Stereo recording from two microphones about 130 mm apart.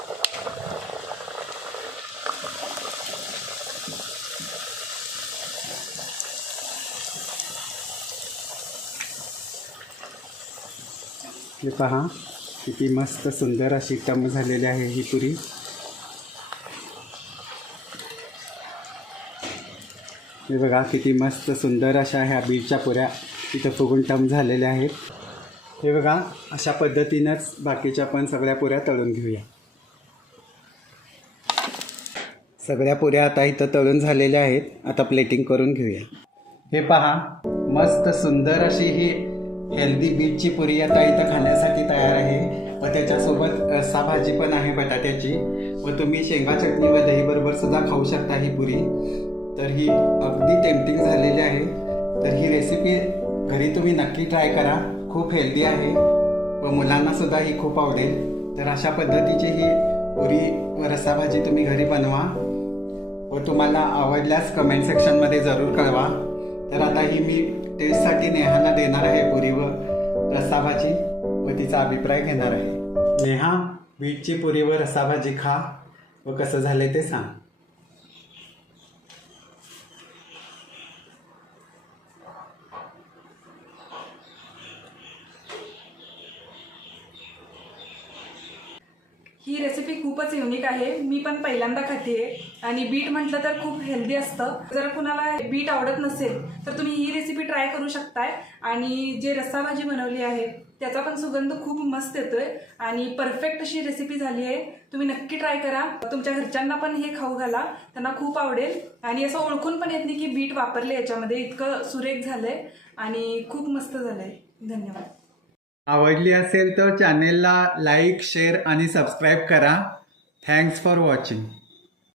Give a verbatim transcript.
हे पहा किती मस्त सुंदर अशी टम झालेली आहे ही पुरी. हे बघा किती मस्त सुंदर अशा ह्या बीटच्या पुऱ्या इथं फुगून टम झालेल्या आहेत. हे बघा अशा पद्धतीनंच बाकीच्या पण सगळ्या पुऱ्या तळून घेऊया. सगळ्या पुऱ्या आता इथं तळून झालेल्या आहेत. आता प्लेटिंग करून घेऊया. हे पहा मस्त सुंदर अशी ही हेल्दी बीटची पुरी आता इथं खाण्यासाठी तयार आहे व त्याच्यासोबत रस्सा भाजी पण आहे बटाट्याची व तुम्ही शेंगा चटणी व दहीबरोबर सुद्धा खाऊ शकता ही पुरी. तर ही अगदी टेम्पटिंग झालेली आहे. तर ही रेसिपी घरी तुम्ही नक्की ट्राय करा. खूप हेल्दी आहे व मुलांनासुद्धा ही खूप आवडेल. तर अशा पद्धतीची ही पुरी व रस्सा भाजी तुम्ही घरी बनवा व तुम्हाला आवडल्यास कमेंट सेक्शनमध्ये जरूर कळवा. तर आता ही मी टेस्टसाठी नेहाला देणार आहे पुरी व रस्सा भाजी व तिचा अभिप्राय घेणार आहे. नेहा बीटची पुरी व रस्सा भाजी खा व कसं झाले ते सांग. ही रेसिपी खूपच युनिक आहे. मी पण पहिल्यांदा खाते आणि बीट म्हटलं तर खूप हेल्दी असतं. जर कुणाला बीट आवडत नसेल तर तुम्ही ही रेसिपी ट्राय करू शकताय. आणि जे रस्सा भाजी बनवली आहे त्याचा पण सुगंध खूप मस्त येतोय आणि परफेक्ट अशी रेसिपी झाली आहे. तुम्ही नक्की ट्राय करा. तुमच्या घरच्यांना पण हे खाऊ घाला, त्यांना खूप आवडेल. आणि असं ओळखून पण येत नाही की बीट वापरले याच्यामध्ये. इतकं सुरेख झालंय आणि खूप मस्त झालंय. धन्यवाद. आवडली असेल तर चॅनेलला लाईक, शेअर आणि सबस्क्राईब करा. Thanks for watching.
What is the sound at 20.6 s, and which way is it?
Speech, 35° left (ahead or behind).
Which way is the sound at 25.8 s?
55° left (ahead or behind).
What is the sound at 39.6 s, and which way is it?
Speech, 35° left (ahead or behind).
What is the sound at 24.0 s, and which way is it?
A man's voice, 30° left (ahead or behind).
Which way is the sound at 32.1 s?
20° left (ahead or behind).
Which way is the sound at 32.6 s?
30° left (ahead or behind).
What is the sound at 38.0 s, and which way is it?
Speech, 30° left (ahead or behind).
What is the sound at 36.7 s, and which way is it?
Speech, 35° left (ahead or behind).